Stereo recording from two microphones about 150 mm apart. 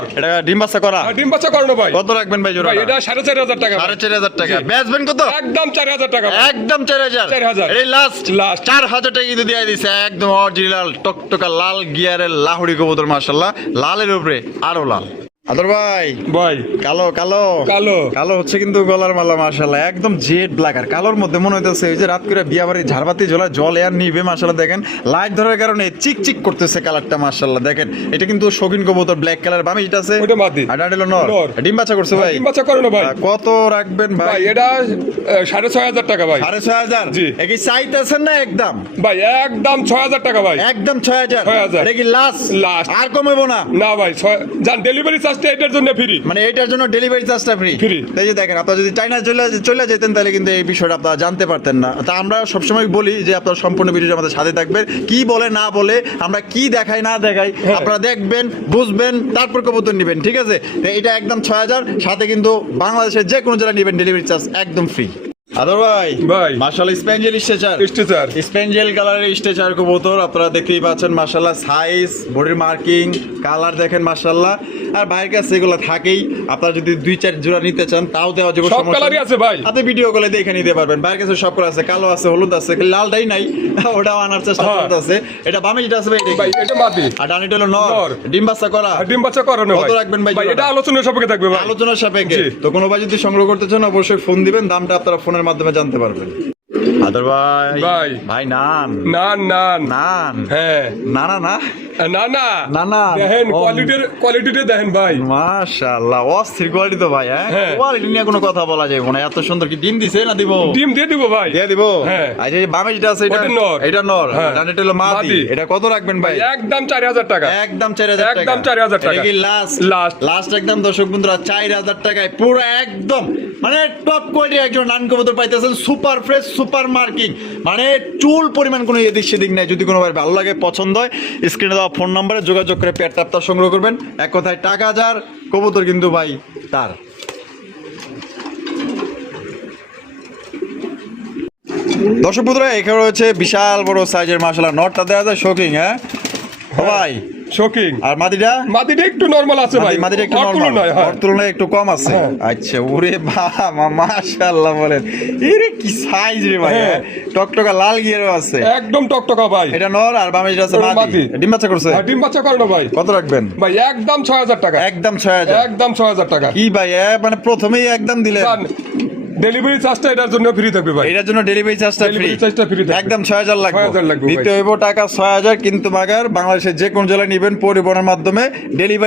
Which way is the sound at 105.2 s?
45° left (ahead or behind).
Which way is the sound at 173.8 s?
60° right (ahead or behind).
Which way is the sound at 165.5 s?
70° right (ahead or behind).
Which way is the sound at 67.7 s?
25° right (ahead or behind).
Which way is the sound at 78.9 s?
30° right (ahead or behind).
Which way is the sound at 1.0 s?
70° right (ahead or behind).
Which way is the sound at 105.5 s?
30° left (ahead or behind).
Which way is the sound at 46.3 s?
30° left (ahead or behind).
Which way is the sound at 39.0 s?
45° right (ahead or behind).